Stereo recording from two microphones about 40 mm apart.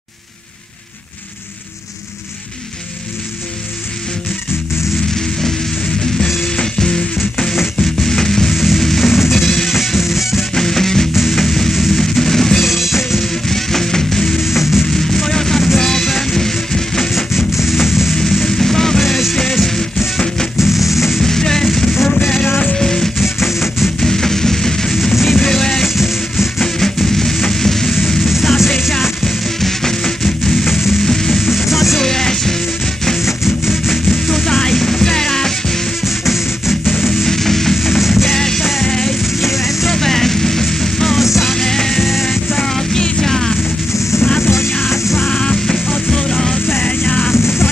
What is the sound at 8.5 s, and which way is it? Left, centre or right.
Music, centre.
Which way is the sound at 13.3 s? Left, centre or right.
Centre.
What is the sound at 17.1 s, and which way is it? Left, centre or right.
Music, centre.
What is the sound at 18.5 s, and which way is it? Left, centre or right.
Music, centre.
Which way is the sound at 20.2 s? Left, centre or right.
Centre.